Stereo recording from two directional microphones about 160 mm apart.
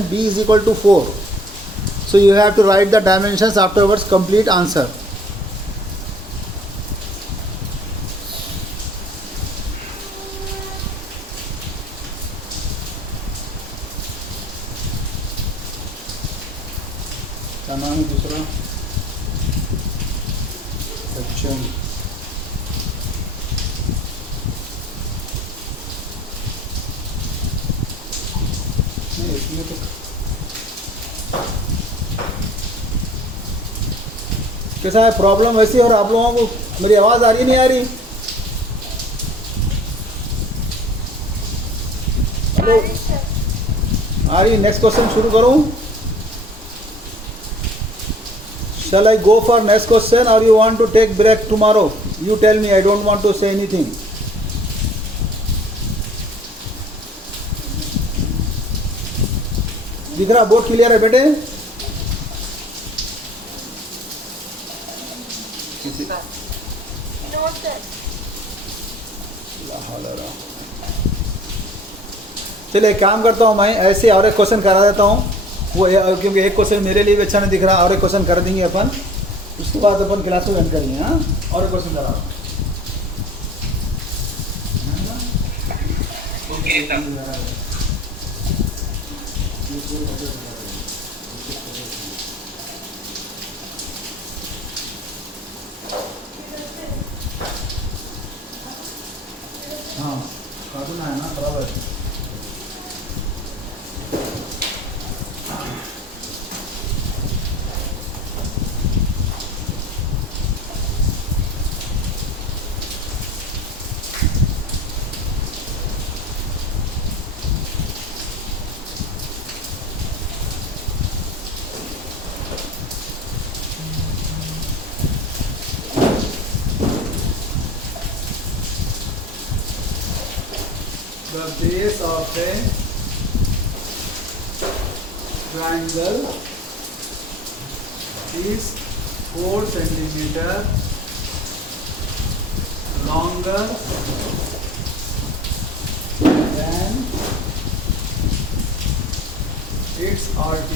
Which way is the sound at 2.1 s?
25° right (ahead or behind).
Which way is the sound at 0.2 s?
30° right (ahead or behind).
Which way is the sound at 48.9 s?
35° right (ahead or behind).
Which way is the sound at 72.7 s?
40° right (ahead or behind).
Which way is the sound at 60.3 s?
45° right (ahead or behind).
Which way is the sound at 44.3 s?
40° right (ahead or behind).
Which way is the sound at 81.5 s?
40° right (ahead or behind).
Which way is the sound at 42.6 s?
60° right (ahead or behind).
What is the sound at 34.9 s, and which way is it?
Speech, 40° right (ahead or behind).